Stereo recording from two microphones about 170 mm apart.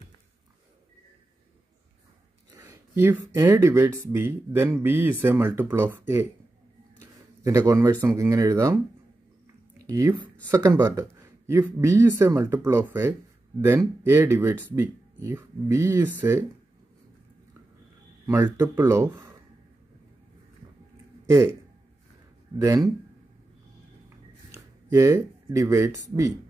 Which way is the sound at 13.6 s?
15° right (ahead or behind).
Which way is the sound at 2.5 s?
15° right (ahead or behind).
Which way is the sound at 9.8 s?
20° right (ahead or behind).